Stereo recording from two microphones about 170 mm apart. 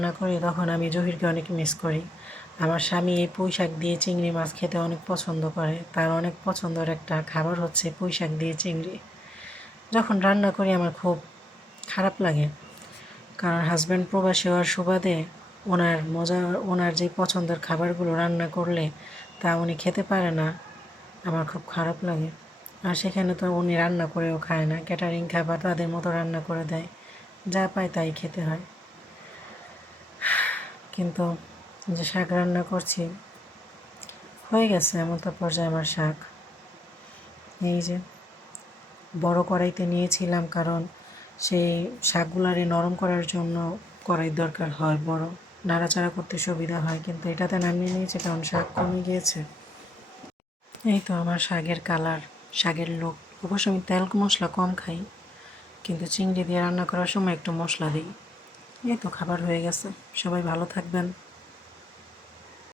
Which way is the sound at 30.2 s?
10° left (ahead or behind).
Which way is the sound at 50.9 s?
10° left (ahead or behind).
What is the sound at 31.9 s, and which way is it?
Speech, 10° left (ahead or behind).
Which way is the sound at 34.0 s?
15° left (ahead or behind).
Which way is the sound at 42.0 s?
15° left (ahead or behind).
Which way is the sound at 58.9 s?
10° left (ahead or behind).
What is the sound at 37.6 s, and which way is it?
Speech, 15° left (ahead or behind).